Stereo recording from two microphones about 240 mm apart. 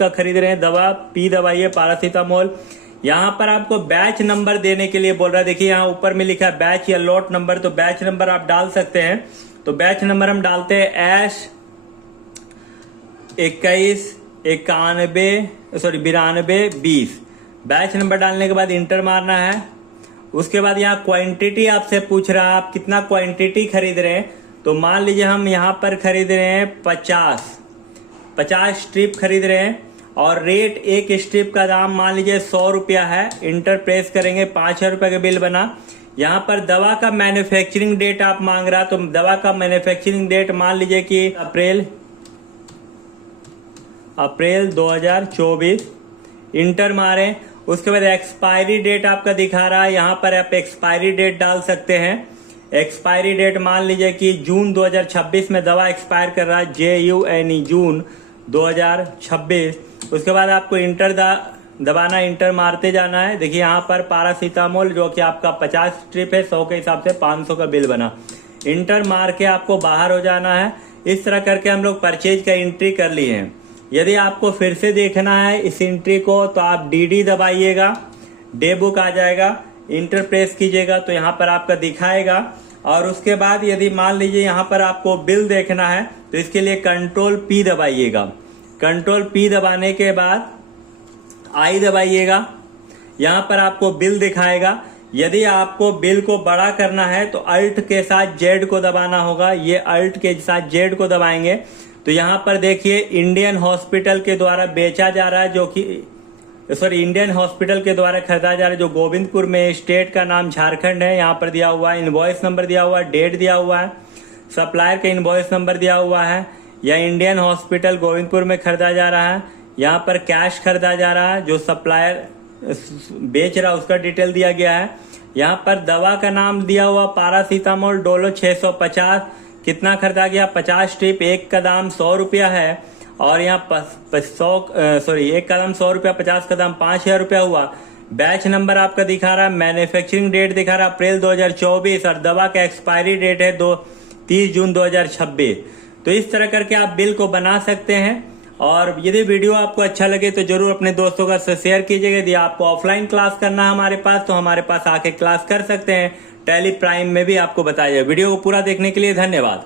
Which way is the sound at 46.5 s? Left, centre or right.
Right.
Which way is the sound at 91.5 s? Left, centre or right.
Right.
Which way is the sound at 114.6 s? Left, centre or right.
Right.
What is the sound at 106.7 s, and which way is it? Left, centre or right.
A man's voice, right.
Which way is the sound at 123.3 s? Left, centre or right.
Right.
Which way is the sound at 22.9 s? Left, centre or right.
Right.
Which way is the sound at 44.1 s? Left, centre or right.
Right.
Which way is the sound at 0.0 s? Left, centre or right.
Right.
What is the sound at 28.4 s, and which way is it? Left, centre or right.
Speech, right.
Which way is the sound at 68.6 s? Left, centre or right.
Right.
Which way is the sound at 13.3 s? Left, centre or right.
Right.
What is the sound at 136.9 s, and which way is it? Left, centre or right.
Speech, right.